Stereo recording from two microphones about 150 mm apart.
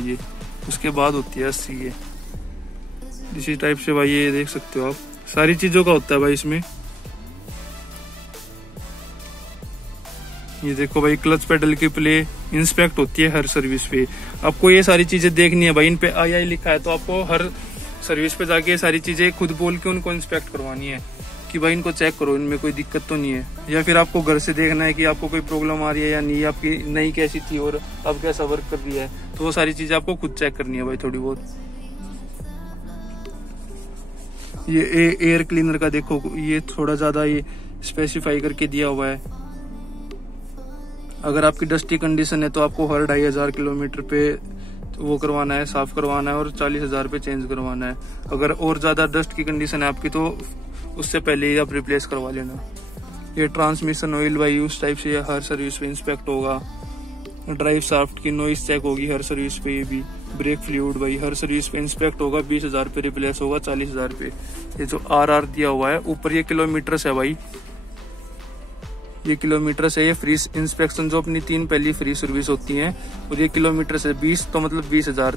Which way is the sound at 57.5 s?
45° right (ahead or behind).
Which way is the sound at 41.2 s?
30° right (ahead or behind).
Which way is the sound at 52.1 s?
30° right (ahead or behind).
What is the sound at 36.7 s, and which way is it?
Speech, 20° right (ahead or behind).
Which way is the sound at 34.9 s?
10° right (ahead or behind).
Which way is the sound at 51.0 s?
10° left (ahead or behind).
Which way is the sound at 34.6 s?
25° right (ahead or behind).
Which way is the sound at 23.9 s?
20° right (ahead or behind).